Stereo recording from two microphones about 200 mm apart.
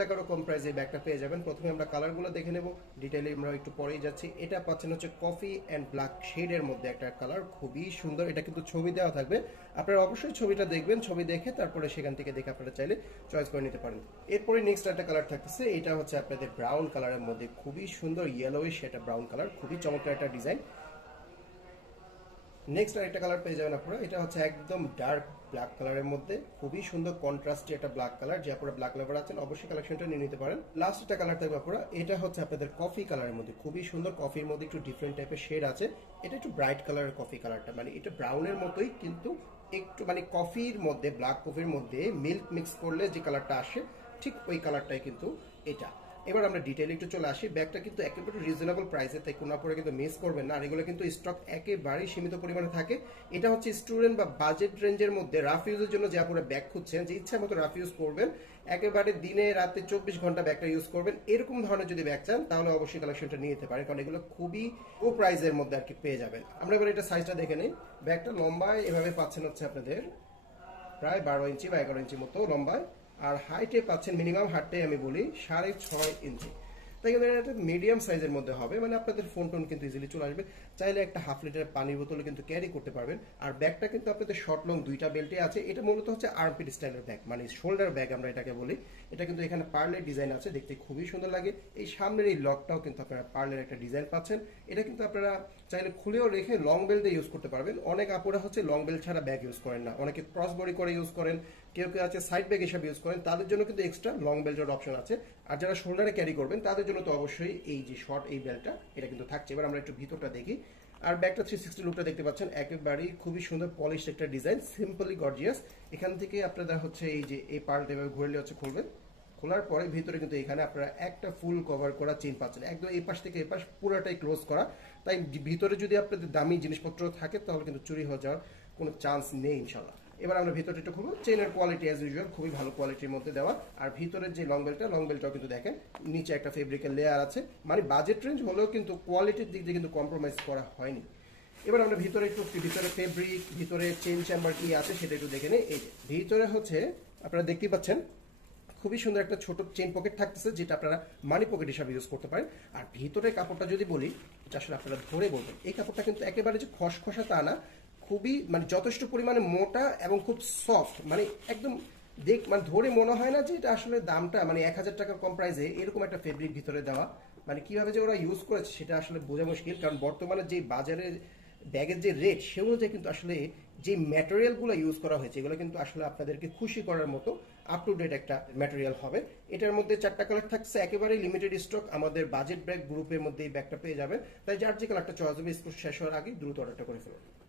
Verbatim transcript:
টাকারও কম প্রাইসে এই ব্যাগটা পেয়ে যাবেন। প্রথমে আমরা কালারগুলো দেখে নেব, ডিটেইলে আমরা একটু পরেই যাচ্ছি। এটা পাচ্ছেন হচ্ছে কফি অ্যান্ড ব্ল্যাক শেডের মধ্যে একটা কালার, খুবই সুন্দর। এটা কিন্তু ছবি দেওয়া থাকবে, আপনারা অবশ্যই ছবিটা দেখবেন, ছবি দেখে তারপরে সেখান থেকে দেখে আপনারা চাইলে চয়েস করে নিতে পারেন। এরপরে নেক্সট একটা কালার থাকতেছে, এটা হচ্ছে আপনাদের ব্রাউন কালারের মধ্যে, খুবই সুন্দর ইয়েলোইশ এটা ব্রাউন কালার, খুবই চমৎকার একটা ডিজাইন। নেক্সট আরেকটা কালার পেয়ে যাবেন আপনারা, এটা হচ্ছে একদম ডার্ক ব্ল্যাক কালারের মধ্যে, খুবই সুন্দর কন্ট্রাস্টে একটা ব্ল্যাক কালার। যে আপনারা ব্ল্যাক লাভার আছেন অবশ্যই কালেকশনটা নিয়ে নিতে পারেন। লাস্ট একটা কালার থাকবে আপনারা, এটা হচ্ছে আপনাদের কফি কালারের মধ্যে, খুবই সুন্দর। কফির মধ্যে একটু ডিফারেন্ট টাইপের শেড আছে, এটা একটু ব্রাইট কালারের কফি কালারটা, মানে এটা ব্রাউনের মতোই কিন্তু একটু মানে কফির মধ্যে, ব্ল্যাক কফির মধ্যে মিল্ক মিক্স করলে যে কালারটা আসে ঠিক ওই কালারটাই কিন্তু এটা। এবার আমরা ডিটেইলে একটু চলে আসি। ব্যাগটা কিন্তু একেবারে রিজনেবল প্রাইসে, তাই কোনো পরে কিন্তু মিস করবেন না। আর এগুলো কিন্তু স্টক একেবারেই সীমিত পরিমাণে থাকে। এটা হচ্ছে স্টুডেন্ট বা বাজেট রেঞ্জের মধ্যে রাফ ইউজের জন্য যে আপনারা ব্যাগ খুঁজছেন, যে ইচ্ছা মতো রাফ ইউজ করবেন, একেবারে দিনে রাতে চব্বিশ ঘন্টা ব্যাগটা ইউজ করবেন, এরকম ধরনের যদি ব্যাগ চান তাহলে অবশ্যই কালেকশনটা নিয়ে যেতে পারেন, কারণ এগুলো খুবই লো প্রাইসের মধ্যে আর কি পেয়ে যাবেন। আমরা এবার এটা সাইজটা দেখে নিই। ব্যাগটা লম্বায় এভাবে পাচ্ছেন হচ্ছে আপনাদের প্রায় বারো ইঞ্চি বা এগারো ইঞ্চি মতো লম্বায়, আর হাইটে পাচ্ছেন মিনিমাম হাইটটাই আমি বলি সাড়ে ছয় ইঞ্চি, তাই এটা মিডিয়াম সাইজের মধ্যে হবে, মানে আপনাদের ফোন টোন কিন্তু ইজিলি চলে আসবে। চাইলে একটা হাফ লিটার পানির বোতলে কিন্তু ক্যারি করতে পারবেন। আর ব্যাগটা কিন্তু আপনাদের শর্ট লং দুইটা বেল্টে আছে। এটা মূলত হচ্ছে আর্মপিট স্টাইলের ব্যাগ, মানে শোল্ডার ব্যাগ আমরা এটাকে বলি। এটা কিন্তু এখানে পার্লের ডিজাইন আছে, দেখতে খুবই সুন্দর লাগে। এই সামনের এই লকটাও কিন্তু আপনারা পার্লের একটা ডিজাইন পাচ্ছেন। এটা কিন্তু আপনারা চাইলে খুলেও রেখে লং বেল্টে ইউজ করতে পারবেন। অনেক আপুরা হচ্ছে লং বেল্ট ছাড়া ব্যাগ ইউজ করেন না, অনেকে ক্রস বডি করে ইউজ করেন, কেউ কেউ আছে সাইড ব্যাগ হিসাবে ইউজ করেন, তাদের জন্য কিন্তু এক্সট্রা লং বেল্টের অপশন আছে। আর যারা শোল্ডারে ক্যারি করবেন তাদের জন্য তো অবশ্যই এই যে শর্ট এই বেল্টটা এটা কিন্তু থাকছে। এবার আমরা একটু ভিতরটা দেখি। আর ব্যাগটা থ্রি সিক্সটি লুকটা দেখতে পাচ্ছেন, একেবারেই খুবই সুন্দর পলিশ একটা ডিজাইন, সিম্পলি গর্জিয়াস। এখান থেকে আপনারা হচ্ছে এই যে এই পার্টটা এভাবে ঘুরলে হচ্ছে খুলবেন, খোলার পরে ভিতরে কিন্তু এখানে আপনারা একটা ফুল কভার করা চেইন পাচ্ছেন, একদম এই পাশ থেকে এই পাশ পুরোটাই ক্লোজ করা। তাই ভিতরে যদি আপনাদের দামি জিনিসপত্র থাকে তাহলে কিন্তু চুরি হয়ে যাওয়ার কোনো চান্স নেই ইনশাল্লাহ। এবার আমরা ভিতরে একটু খুলবো। চেইনের কোয়ালিটি অ্যাজ ইউজুয়াল খুবই ভালো কোয়ালিটির মধ্যে দেওয়া। আর ভিতরের যে লং বেল্টটা, লং বেল্টটাও কিন্তু দেখেন নিচে একটা ফেব্রিকের লেয়ার আছে, মানে বাজেট রেঞ্জ হলেও কিন্তু কোয়ালিটির দিক দিয়ে কিন্তু কম্প্রোমাইজ করা হয়নি। এবার আমরা ভিতরে একটু ভিতরে ফেব্রিক, ভিতরে চেইন চেম্বার কি আছে সেটা একটু দেখে নিই। এই যে ভিতরে হচ্ছে আপনারা দেখতেই পাচ্ছেন খুবই সুন্দর একটা ছোট চেইন পকেট থাকতেছে, যেটা আপনারা মানি পকেট হিসাবে ইউজ করতে পারেন। আর ভিতরের কাপড়টা যদি বলি, এটা আসলে আপনারা ধরে বলবেন, এই কাপড়টা কিন্তু একেবারে যে খসখসা তা না, খুবই মানে যথেষ্ট পরিমাণে মোটা এবং খুব সফট, মানে একদম দেখ মানে ধরে মনে হয় না যে এটা আসলে দামটা মানে এক হাজার টাকার কম প্রাইসে এরকম একটা ফেব্রিক ভিতরে দেওয়া। মানে কিভাবে যে ওরা ইউজ করেছে সেটা আসলে বোঝা মুশকিল, কারণ বর্তমানে যে বাজারে ব্যাগের যে রেট সে অনুযায়ী কিন্তু আসলে যে ম্যাটেরিয়ালগুলো ইউজ করা হয়েছে এগুলো কিন্তু আসলে আপনাদেরকে খুশি করার মতো আপ টু ডেট একটা ম্যাটেরিয়াল হবে। এটার মধ্যে চারটা কালার থাকছে, একেবারে লিমিটেড স্টক। আমাদের বাজেট ব্যাগ গ্রুপের মধ্যে এই ব্যাগটা পেয়ে যাবে, তাই যার যে কালারটা চয়েস হবে স্কুল শেষ হওয়ার আগে দ্রুত অর্ডারটা করে ফেলুন।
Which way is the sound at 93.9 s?
55° left (ahead or behind).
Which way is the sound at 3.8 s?
50° left (ahead or behind).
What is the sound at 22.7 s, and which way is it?
Speech, 35° left (ahead or behind).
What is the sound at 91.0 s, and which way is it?
Speech, 55° left (ahead or behind).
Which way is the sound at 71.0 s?
55° left (ahead or behind).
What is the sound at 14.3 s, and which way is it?
Speech, 35° left (ahead or behind).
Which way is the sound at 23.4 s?
35° left (ahead or behind).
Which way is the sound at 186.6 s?
60° left (ahead or behind).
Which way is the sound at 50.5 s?
50° left (ahead or behind).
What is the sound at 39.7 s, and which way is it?
Speech, 40° left (ahead or behind).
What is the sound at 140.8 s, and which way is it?
Speech, 55° left (ahead or behind).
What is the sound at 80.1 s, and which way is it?
Speech, 45° left (ahead or behind).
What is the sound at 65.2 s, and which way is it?
Speech, 45° left (ahead or behind).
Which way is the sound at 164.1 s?
55° left (ahead or behind).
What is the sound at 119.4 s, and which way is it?
Speech, 55° left (ahead or behind).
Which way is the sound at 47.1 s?
50° left (ahead or behind).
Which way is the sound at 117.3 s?
55° left (ahead or behind).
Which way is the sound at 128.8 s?
55° left (ahead or behind).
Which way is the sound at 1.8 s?
45° left (ahead or behind).